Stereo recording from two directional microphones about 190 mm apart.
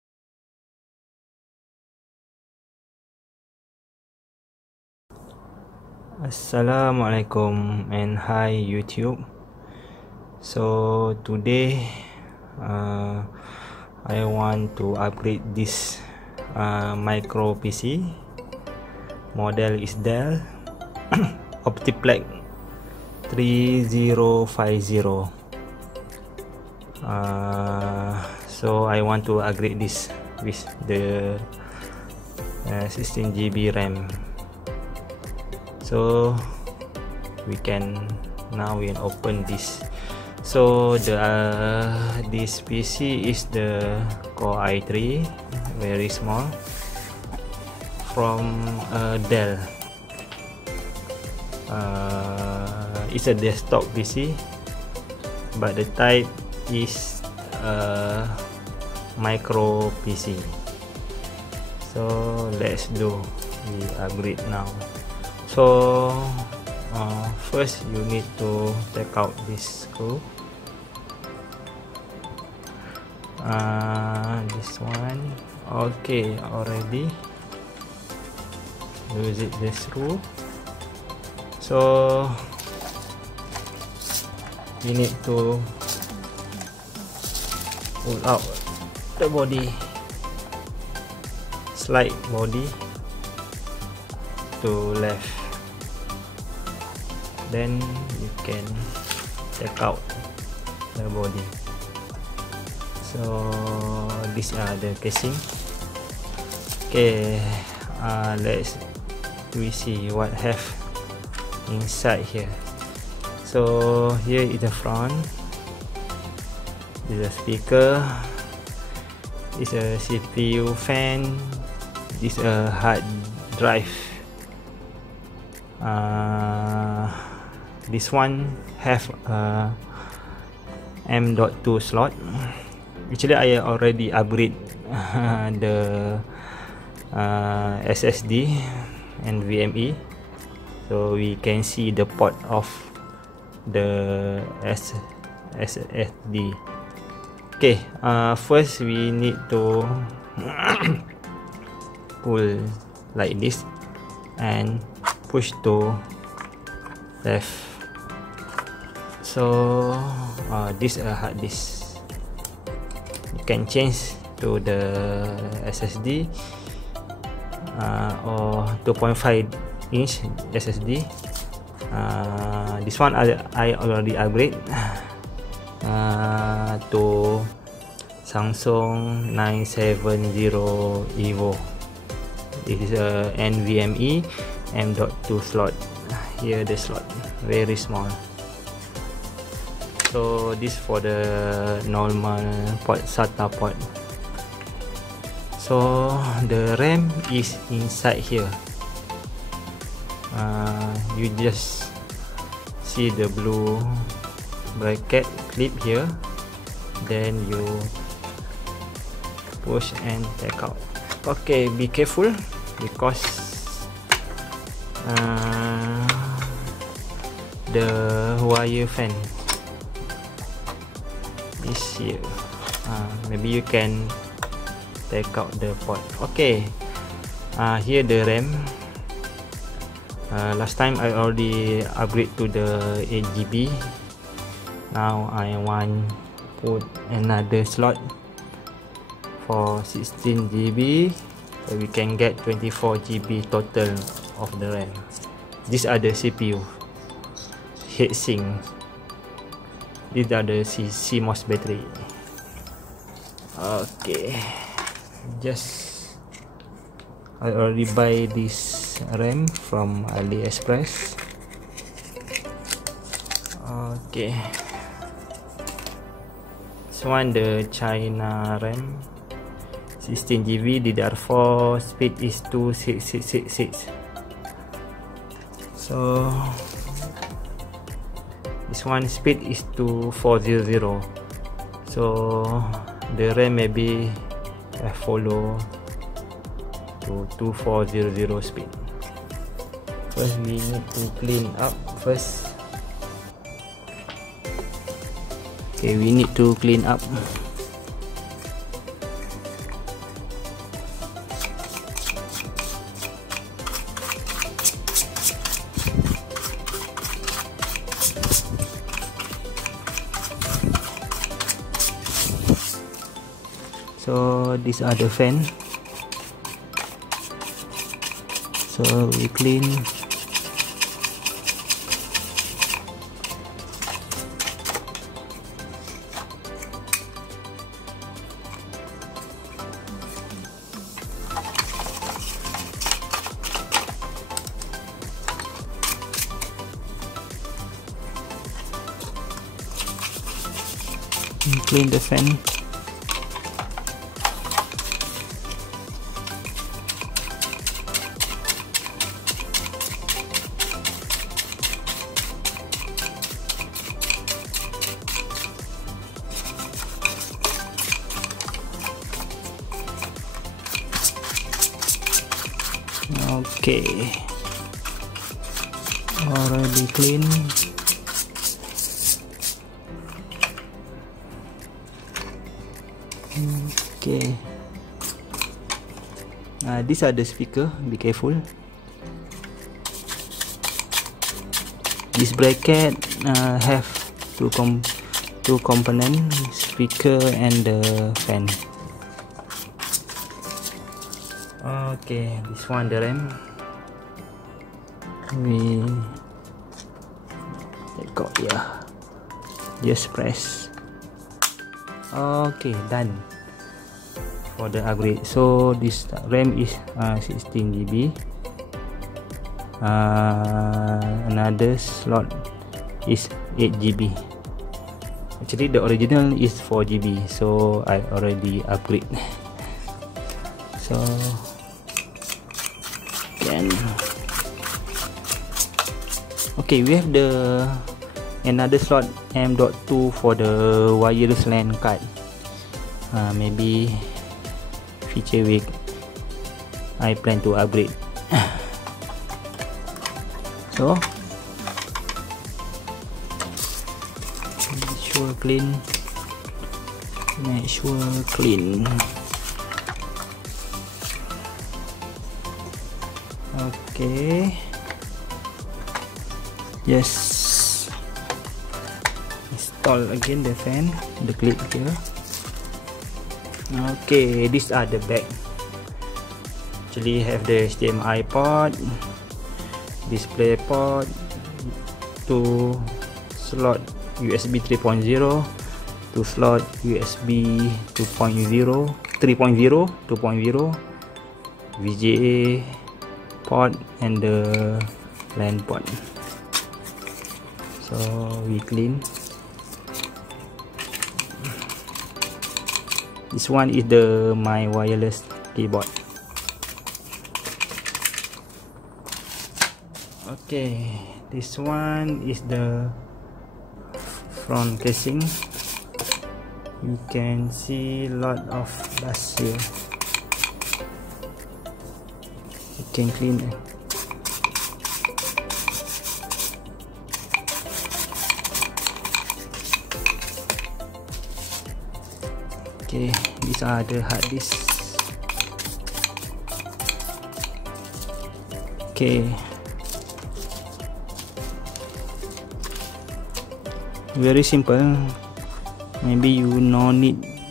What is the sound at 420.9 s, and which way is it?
Speech, 30° left (ahead or behind).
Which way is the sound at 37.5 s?
Centre (ahead or behind).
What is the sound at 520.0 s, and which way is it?
Stir, 10° right (ahead or behind).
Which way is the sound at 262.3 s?
10° right (ahead or behind).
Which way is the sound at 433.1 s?
20° left (ahead or behind).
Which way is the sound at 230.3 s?
Centre (ahead or behind).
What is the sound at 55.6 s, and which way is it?
Speech, 5° left (ahead or behind).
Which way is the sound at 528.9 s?
30° left (ahead or behind).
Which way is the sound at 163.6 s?
Centre (ahead or behind).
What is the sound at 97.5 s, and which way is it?
Speech, 5° left (ahead or behind).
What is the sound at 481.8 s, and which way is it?
Speech, 5° left (ahead or behind).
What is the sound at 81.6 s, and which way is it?
Speech, centre (ahead or behind).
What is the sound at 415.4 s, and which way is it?
Speech, 10° left (ahead or behind).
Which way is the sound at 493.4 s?
10° left (ahead or behind).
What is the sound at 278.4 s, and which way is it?
Speech, 5° left (ahead or behind).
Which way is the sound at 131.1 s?
Centre (ahead or behind).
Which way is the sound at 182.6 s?
Centre (ahead or behind).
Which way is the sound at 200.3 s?
Centre (ahead or behind).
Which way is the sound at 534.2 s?
25° left (ahead or behind).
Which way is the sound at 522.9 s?
Centre (ahead or behind).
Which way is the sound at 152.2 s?
Centre (ahead or behind).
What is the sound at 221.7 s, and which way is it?
Speech, 5° left (ahead or behind).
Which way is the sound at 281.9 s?
5° left (ahead or behind).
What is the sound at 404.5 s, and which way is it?
Speech, 5° left (ahead or behind).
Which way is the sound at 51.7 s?
Centre (ahead or behind).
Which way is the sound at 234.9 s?
Centre (ahead or behind).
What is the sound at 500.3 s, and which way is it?
Speech, 5° left (ahead or behind).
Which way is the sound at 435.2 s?
20° left (ahead or behind).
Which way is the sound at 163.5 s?
Centre (ahead or behind).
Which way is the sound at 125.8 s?
5° left (ahead or behind).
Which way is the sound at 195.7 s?
Centre (ahead or behind).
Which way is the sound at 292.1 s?
15° right (ahead or behind).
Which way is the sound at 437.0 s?
15° left (ahead or behind).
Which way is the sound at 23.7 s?
20° right (ahead or behind).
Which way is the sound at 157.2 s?
Centre (ahead or behind).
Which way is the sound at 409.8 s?
10° left (ahead or behind).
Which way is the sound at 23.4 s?
Centre (ahead or behind).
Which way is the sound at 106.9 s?
Centre (ahead or behind).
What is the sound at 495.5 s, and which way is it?
Speech, 5° left (ahead or behind).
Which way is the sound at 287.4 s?
5° left (ahead or behind).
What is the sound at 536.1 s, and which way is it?
Speech, 20° left (ahead or behind).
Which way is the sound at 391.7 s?
10° left (ahead or behind).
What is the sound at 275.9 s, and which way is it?
Speech, 30° left (ahead or behind).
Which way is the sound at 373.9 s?
20° right (ahead or behind).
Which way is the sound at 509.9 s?
10° left (ahead or behind).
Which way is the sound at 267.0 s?
5° left (ahead or behind).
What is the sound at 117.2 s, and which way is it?
Speech, 5° left (ahead or behind).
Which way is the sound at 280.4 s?
5° left (ahead or behind).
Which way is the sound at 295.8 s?
20° left (ahead or behind).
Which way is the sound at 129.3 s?
15° right (ahead or behind).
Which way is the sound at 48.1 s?
Centre (ahead or behind).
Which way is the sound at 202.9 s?
Centre (ahead or behind).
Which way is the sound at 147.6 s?
Centre (ahead or behind).